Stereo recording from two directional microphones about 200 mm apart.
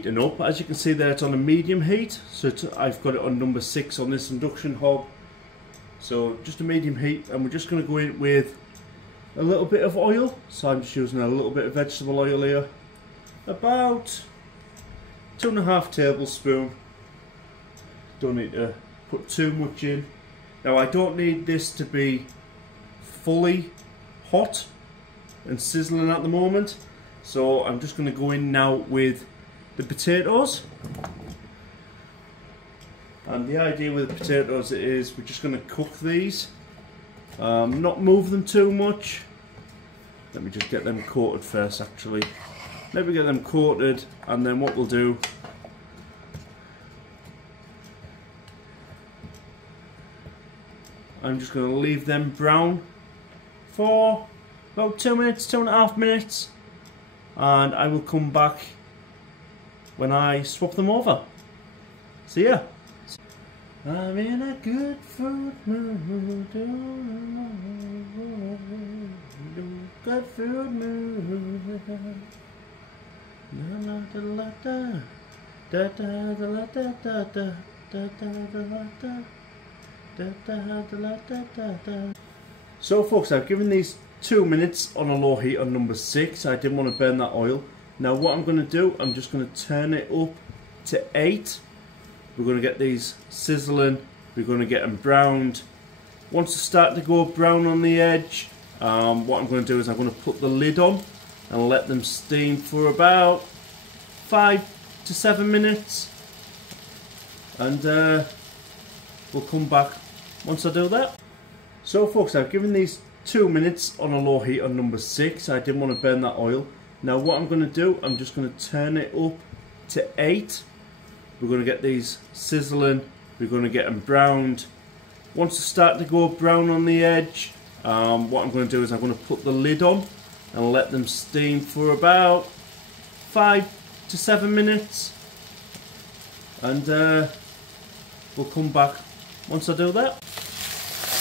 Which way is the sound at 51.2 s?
55° left (ahead or behind).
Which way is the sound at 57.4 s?
55° left (ahead or behind).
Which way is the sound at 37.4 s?
55° left (ahead or behind).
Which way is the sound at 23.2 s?
55° left (ahead or behind).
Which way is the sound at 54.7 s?
55° left (ahead or behind).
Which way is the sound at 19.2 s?
55° left (ahead or behind).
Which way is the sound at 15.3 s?
55° left (ahead or behind).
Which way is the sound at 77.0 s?
55° left (ahead or behind).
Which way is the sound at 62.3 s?
55° left (ahead or behind).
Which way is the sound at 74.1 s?
50° left (ahead or behind).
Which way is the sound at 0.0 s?
55° left (ahead or behind).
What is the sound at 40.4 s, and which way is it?
Speech, 50° left (ahead or behind).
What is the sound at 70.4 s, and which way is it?
Speech, 55° left (ahead or behind).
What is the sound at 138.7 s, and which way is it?
Speech, 55° left (ahead or behind).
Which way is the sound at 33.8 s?
55° left (ahead or behind).